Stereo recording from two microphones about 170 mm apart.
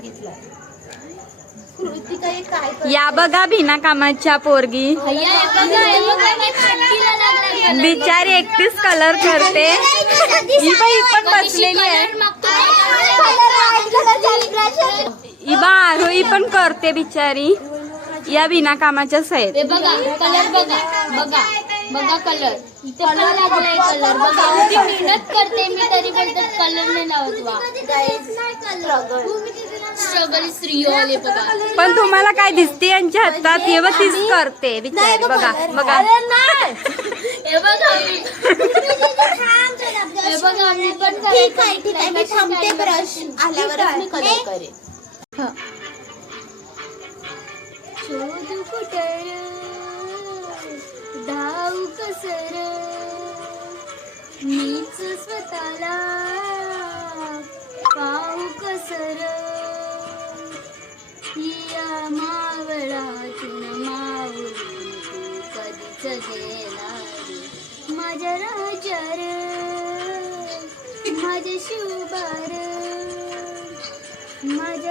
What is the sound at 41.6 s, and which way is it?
A child's voice, 60° left (ahead or behind).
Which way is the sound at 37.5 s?
90° right.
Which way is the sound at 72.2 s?
15° right (ahead or behind).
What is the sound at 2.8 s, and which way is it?
A woman's voice, 10° right (ahead or behind).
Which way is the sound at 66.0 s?
20° right (ahead or behind).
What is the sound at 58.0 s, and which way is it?
Music, 20° right (ahead or behind).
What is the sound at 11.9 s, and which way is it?
Child singing, 55° right (ahead or behind).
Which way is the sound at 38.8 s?
15° right (ahead or behind).